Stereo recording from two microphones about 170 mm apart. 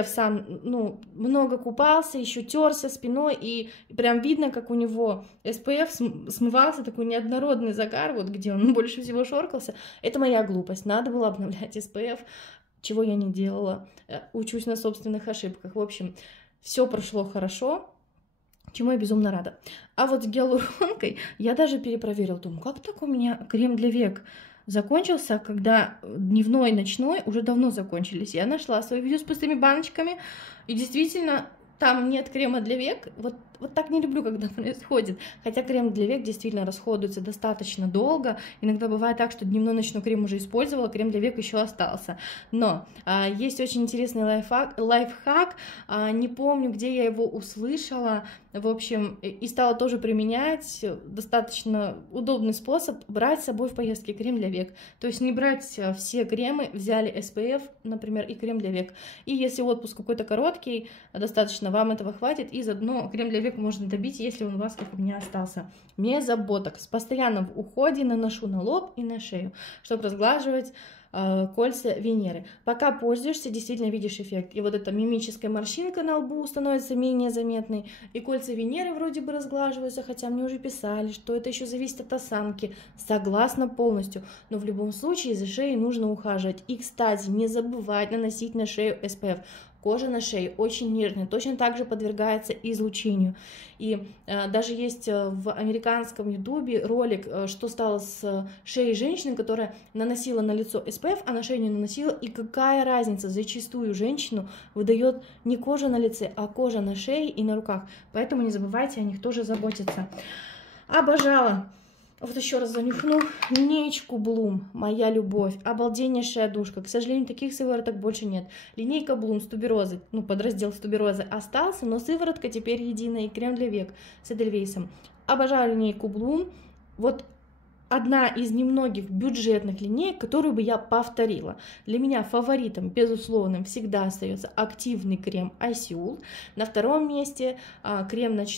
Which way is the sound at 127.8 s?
35° left (ahead or behind).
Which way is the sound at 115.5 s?
50° left (ahead or behind).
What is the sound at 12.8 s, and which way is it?
A woman's voice, 35° left (ahead or behind).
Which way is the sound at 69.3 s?
50° left (ahead or behind).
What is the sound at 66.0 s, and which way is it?
Speech, 30° left (ahead or behind).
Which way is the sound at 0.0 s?
40° left (ahead or behind).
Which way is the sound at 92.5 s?
45° left (ahead or behind).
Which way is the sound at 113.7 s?
30° left (ahead or behind).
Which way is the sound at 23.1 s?
50° left (ahead or behind).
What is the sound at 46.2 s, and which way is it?
A woman's voice, 50° left (ahead or behind).